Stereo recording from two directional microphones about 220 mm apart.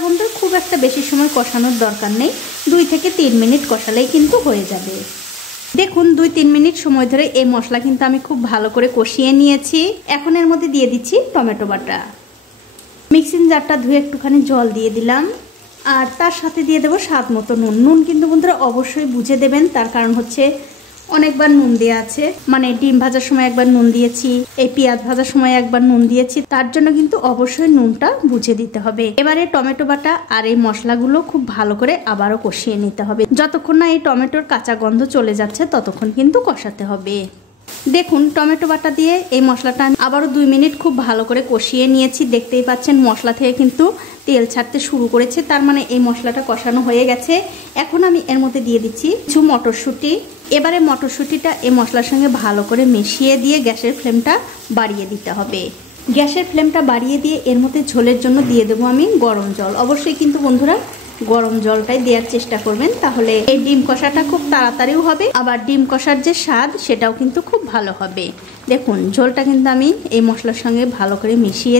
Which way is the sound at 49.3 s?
30° left (ahead or behind).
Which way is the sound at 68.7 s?
40° left (ahead or behind).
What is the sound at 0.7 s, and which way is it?
Speech, 30° left (ahead or behind).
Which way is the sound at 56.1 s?
30° left (ahead or behind).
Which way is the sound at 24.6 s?
40° left (ahead or behind).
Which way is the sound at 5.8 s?
40° left (ahead or behind).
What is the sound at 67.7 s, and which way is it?
Frying, 45° left (ahead or behind).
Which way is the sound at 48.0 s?
35° left (ahead or behind).